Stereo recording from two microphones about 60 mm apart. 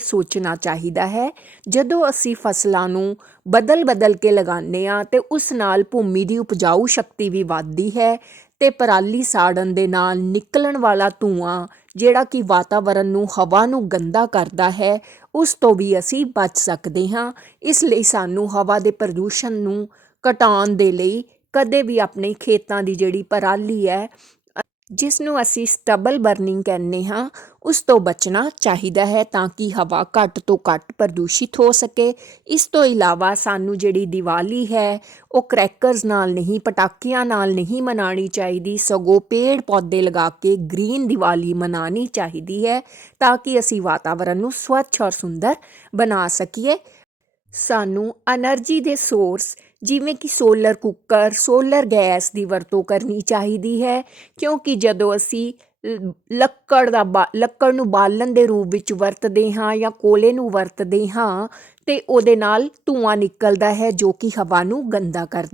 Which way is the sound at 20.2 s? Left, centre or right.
Right.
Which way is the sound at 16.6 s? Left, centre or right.
Right.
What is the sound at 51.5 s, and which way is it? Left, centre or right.
A woman's voice, right.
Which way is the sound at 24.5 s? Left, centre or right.
Right.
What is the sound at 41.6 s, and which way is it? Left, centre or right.
Speech, right.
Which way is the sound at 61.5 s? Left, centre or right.
Right.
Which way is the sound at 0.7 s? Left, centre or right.
Right.